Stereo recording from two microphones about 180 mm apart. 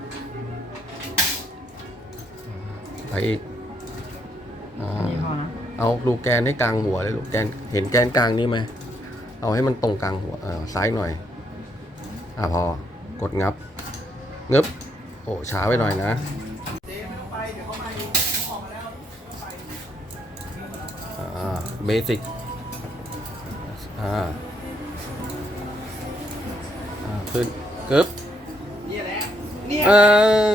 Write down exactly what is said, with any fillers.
ไปอีกอ๋อเอาดูแกนให้กลางหัวเลยลูกแกนเห็นแกนกลางนี้ไหมเอาให้มันตรงกลางหัวซ้ายหน่อยอ่ะพอกดงับงึบโอ้ช้าไปหน่อยนะอ่าเบสิกอ่าอ่าขึ้นกึบนี่แหละเนี่ย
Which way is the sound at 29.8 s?
5° right (ahead or behind).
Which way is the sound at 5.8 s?
15° left (ahead or behind).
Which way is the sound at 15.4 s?
15° left (ahead or behind).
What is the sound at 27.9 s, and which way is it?
Music, 5° right (ahead or behind).